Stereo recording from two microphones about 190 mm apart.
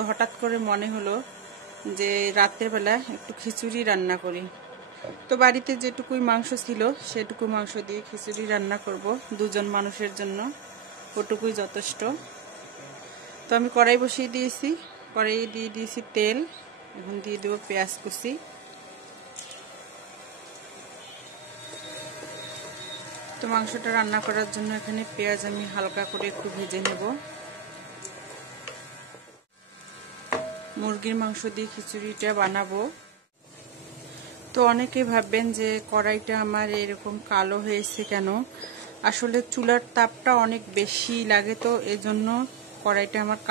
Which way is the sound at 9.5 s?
50° right (ahead or behind).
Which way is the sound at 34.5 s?
60° right (ahead or behind).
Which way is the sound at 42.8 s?
60° right (ahead or behind).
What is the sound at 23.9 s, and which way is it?
A woman's voice, 60° right (ahead or behind).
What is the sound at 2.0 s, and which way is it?
A woman's voice, 45° right (ahead or behind).